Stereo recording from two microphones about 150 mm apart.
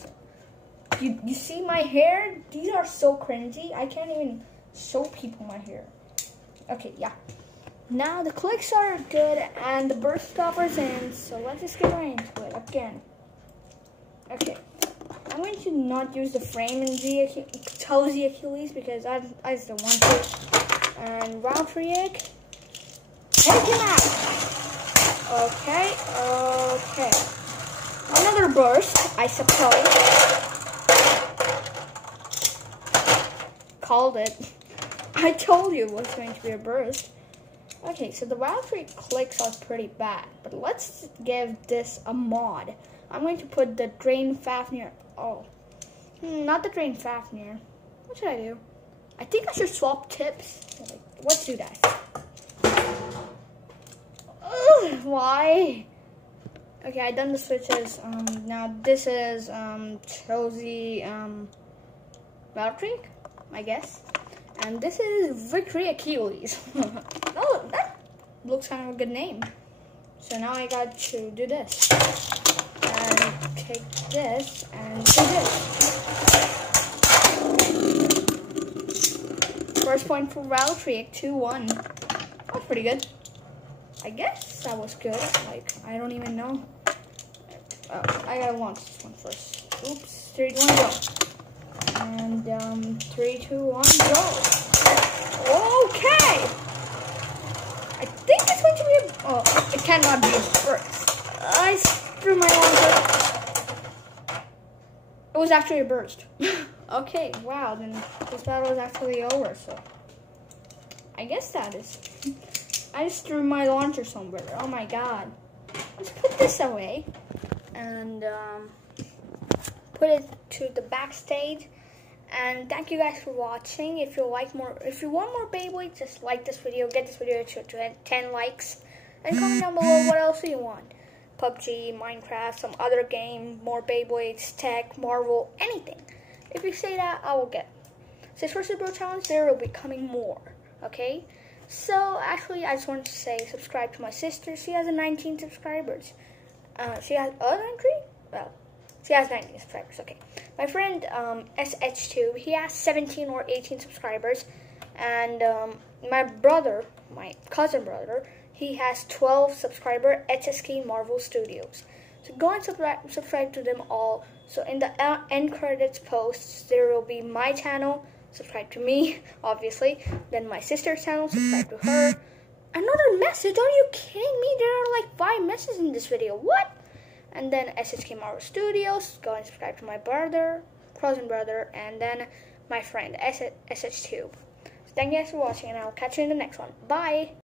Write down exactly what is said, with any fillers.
You, you see my hair? These are so cringy. I can't even show people my hair. Okay, yeah. Now the clicks are good and the burst stoppers in. So let's just get right into it again. Okay. I'm going to not use the frame in Z toe Z Achilles because I, I just don't want to. And round rig. Take him out. Okay, okay. Another burst, I suppose. Called it. I told you it was going to be a burst. Okay, so the round rig clicks are pretty bad, but let's give this a mod. I'm going to put the drain Fafnir. Oh, not the drain Fafnir. What should I do? I think I should swap tips. Let's do that. Ugh, why? Okay, I done the switches. Um, now this is um Chelsea um Valkyrie, I guess, and this is Victory Achilles. Oh, that looks kind of a good name. So now I got to do this and take this and do this. First point for Valkyrie, two one. That's pretty good. I guess that was good. Like, I don't even know. Oh, I gotta launch this one first. Oops, three, two, one, go. And, um, three, two, one, go. Okay! I think it's going to be a, oh, it cannot be a burst. I threw my launcher. It was actually a burst. Okay, wow, then this battle is actually over, so. I guess that is. I just threw my launcher somewhere. Oh my god. Let's put this away and um, put it to the backstage. And thank you guys for watching. If you like more, if you want more Beyblade, just like this video. Get this video to ten likes, and comment down below what else you want. P U B G, Minecraft, some other game, more Beyblades, Tech, Marvel, anything. If you say that, I will get. Six versus Bro Challenge. There will be coming more. Okay. So, actually, I just wanted to say, subscribe to my sister. She has a nineteen subscribers. Uh, she has, oh, nineteen? Well, she has nineteen subscribers, okay. My friend, um, S H two, he has seventeen or eighteen subscribers. And, um, my brother, my cousin brother, he has twelve subscribers, H S K Marvel Studios. So, go and subscribe, subscribe to them all. So, in the uh, end credits posts, there will be my channel. Subscribe to me, obviously. Then my sister's channel, subscribe to her. Another message? Are you kidding me? There are like five messages in this video. What? And then S H K Marvel Studios. Go and subscribe to my brother, cousin brother, and then my friend, S H two. So thank you guys for watching, and I'll catch you in the next one. Bye!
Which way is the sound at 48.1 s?
10° right (ahead or behind).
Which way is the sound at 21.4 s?
15° right (ahead or behind).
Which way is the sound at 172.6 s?
10° right (ahead or behind).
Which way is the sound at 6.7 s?
20° right (ahead or behind).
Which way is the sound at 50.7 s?
Centre (ahead or behind).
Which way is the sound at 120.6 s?
Centre (ahead or behind).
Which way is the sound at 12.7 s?
10° right (ahead or behind).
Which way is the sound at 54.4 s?
10° right (ahead or behind).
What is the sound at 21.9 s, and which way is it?
Typing, 5° right (ahead or behind).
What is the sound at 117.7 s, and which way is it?
A woman's voice, 15° right (ahead or behind).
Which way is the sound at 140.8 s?
5° right (ahead or behind).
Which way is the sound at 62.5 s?
10° right (ahead or behind).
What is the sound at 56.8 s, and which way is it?
Speech, 15° right (ahead or behind).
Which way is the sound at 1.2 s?
15° right (ahead or behind).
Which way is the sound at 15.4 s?
10° right (ahead or behind).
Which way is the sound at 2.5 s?
25° right (ahead or behind).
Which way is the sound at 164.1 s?
10° right (ahead or behind).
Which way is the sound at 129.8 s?
25° right (ahead or behind).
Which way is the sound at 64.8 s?
15° right (ahead or behind).